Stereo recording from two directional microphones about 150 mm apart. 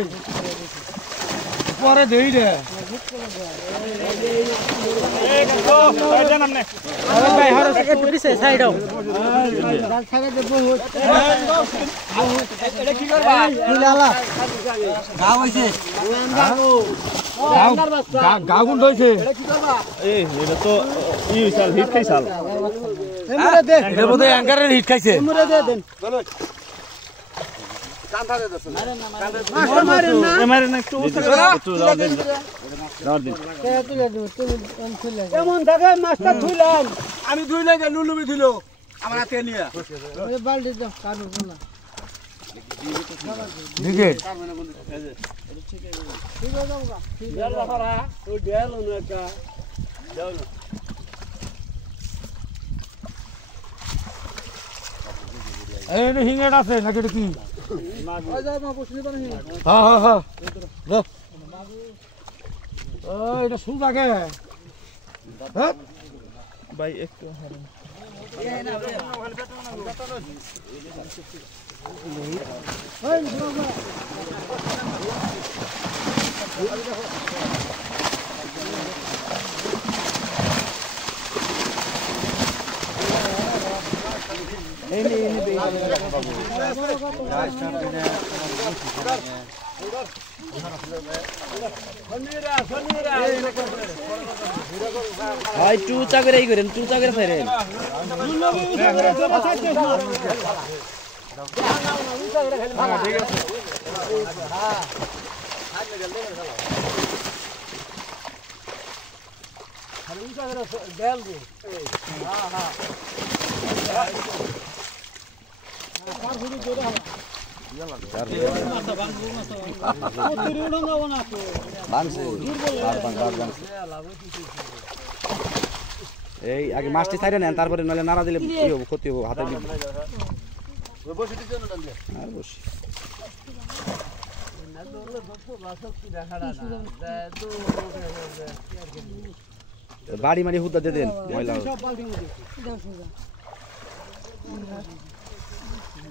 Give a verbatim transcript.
পরে দেই রে এই দেখো সাইডে নামনে আরে ভাই হারো থেকে পিছে সাইড আও ডাল ছাগে দেব বহুত এটা কি করবা লালা গাও হইছে গাও গাও গুণ হইছে এটা কি করবা এই এটা তো ই সাল হিট খাই সাল এমরে দে এর মধ্যে অ্যাঙ্কারের হিট খাইছে এমরে দে দেন বলো কাঁধা দে দছ মারেন না মারেন না মারেন না একটু উঠে একটু দাও দেন দাও দেন কে তুলে দাও তুমি এম খুলে এমন দাদা মাছটা ধুইলাম আমি ধুই লাগে লুলুবি ধুইলো আমার হাতে নিয়া ওই বালতি দাও কারু না দিকে ঠিক আছে ঠিক আছে দাও দেল রাখা তো দেল না একটা দাও না এই নে হিঙ্গেট আছে নাকি কি ওই যাও মা বসলি বানি হ্যাঁ হ্যাঁ হ্যাঁ দাও ওই এটা সুল লাগে হ্যাঁ ভাই একটু হারেন এই না ওই বাবা এই নে এই নে বাবু গাছ কাটনে সনিরা সনিরা ভাই টুটা করে এই করেন টুটা করে ফেরেন ঠিক আছে হ্যাঁ হাত মে জলদি করে চলো খালি উঠা করে দেল দে হ্যাঁ হ্যাঁ আর ভিডিও জোরে হবে মাথা বাংবো মাথা কত রুড় না না তো বাংছে বার বার বার বাংছে এই আগে মাছটি ছাইরে নেন তারপরে নলে নাড়া দিলে কি হবে ক্ষতি হবে হাতে দিন ওই বসে দিতে না দেন আর বসি না দরলে বসো বাসক কি দেখাড়া না তো বাড়ি মারি হুদা দে দেন ময়লা সব বালতি মধ্যে দাও সোজা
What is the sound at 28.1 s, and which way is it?
A man's voice, 10° left (ahead or behind).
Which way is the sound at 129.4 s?
10° left (ahead or behind).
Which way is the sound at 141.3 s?
70° left (ahead or behind).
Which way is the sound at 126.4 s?
55° left (ahead or behind).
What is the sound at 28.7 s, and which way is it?
A man's voice, 30° left (ahead or behind).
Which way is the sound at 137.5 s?
15° left (ahead or behind).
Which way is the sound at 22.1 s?
20° left (ahead or behind).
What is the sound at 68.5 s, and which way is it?
Speech, 70° left (ahead or behind).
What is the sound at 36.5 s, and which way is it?
Speech, 40° left (ahead or behind).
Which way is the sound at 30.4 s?
10° left (ahead or behind).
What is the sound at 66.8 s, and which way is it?
Speech, 70° left (ahead or behind).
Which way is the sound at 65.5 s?
30° left (ahead or behind).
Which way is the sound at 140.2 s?
60° left (ahead or behind).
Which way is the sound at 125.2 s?
5° left (ahead or behind).